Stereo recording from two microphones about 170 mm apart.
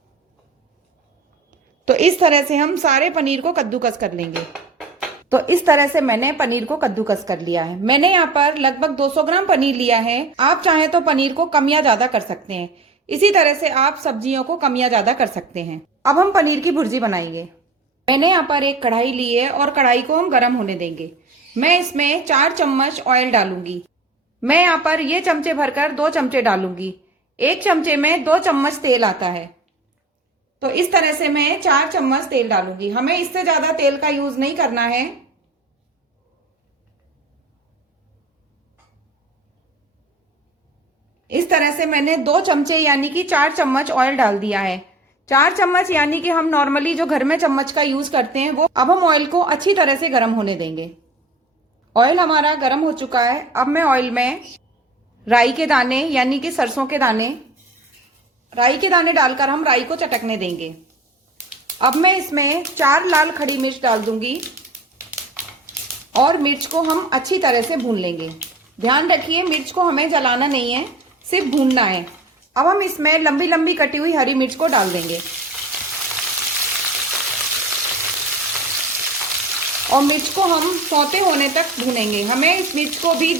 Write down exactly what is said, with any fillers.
तो इस तरह से हम सारे पनीर को कद्दूकस कर लेंगे। तो इस तरह से मैंने पनीर को कद्दूकस कर लिया है। मैंने यहाँ पर लगभग दो सौ ग्राम पनीर लिया है। आप चाहें तो पनीर को कम या ज्यादा कर सकते हैं। इसी तरह से आप सब्जियों को कम या ज्यादा कर सकते हैं। अब हम पनीर की भुर्जी बनाएंगे। मैंने यहाँ पर एक कढ़ाई ली है और कढ़ाई को हम गर्म होने देंगे। मैं इसमें चार चम्मच ऑयल डालूंगी। मैं यहाँ पर ये चमचे भरकर दो चमचे डालूंगी। एक चमचे में दो चम्मच तेल आता है। तो इस तरह से मैं चार चम्मच तेल डालूंगी। हमें इससे ज्यादा तेल का यूज नहीं करना है। इस तरह से मैंने दो चमचे यानी कि चार चम्मच ऑयल डाल दिया है। चार चम्मच यानी कि हम नॉर्मली जो घर में चम्मच का यूज करते हैं वो। अब हम ऑयल को अच्छी तरह से गर्म होने देंगे। ऑयल हमारा गर्म हो चुका है। अब मैं ऑयल में राई के दाने यानी कि सरसों के दाने राई के दाने डालकर हम राई को चटकने देंगे। अब मैं इसमें चार लाल खड़ी मिर्च डाल दूंगी और मिर्च को हम अच्छी तरह से भून लेंगे। ध्यान रखिए मिर्च को हमें जलाना नहीं है, सिर्फ भूनना है। अब हम इसमें लंबी लंबी कटी हुई हरी मिर्च को डाल देंगे और मिर्च को हम सौते होने तक भूनेंगे। हमें इस मिर्च को भी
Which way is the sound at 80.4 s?
30° right (ahead or behind).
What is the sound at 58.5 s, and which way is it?
A woman's voice, 30° right (ahead or behind).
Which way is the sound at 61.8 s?
25° right (ahead or behind).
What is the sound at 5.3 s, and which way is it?
A woman's voice, 10° right (ahead or behind).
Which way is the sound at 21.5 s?
45° right (ahead or behind).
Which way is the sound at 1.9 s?
40° right (ahead or behind).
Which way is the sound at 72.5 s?
20° right (ahead or behind).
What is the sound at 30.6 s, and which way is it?
A woman's voice, 70° right (ahead or behind).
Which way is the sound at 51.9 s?
25° right (ahead or behind).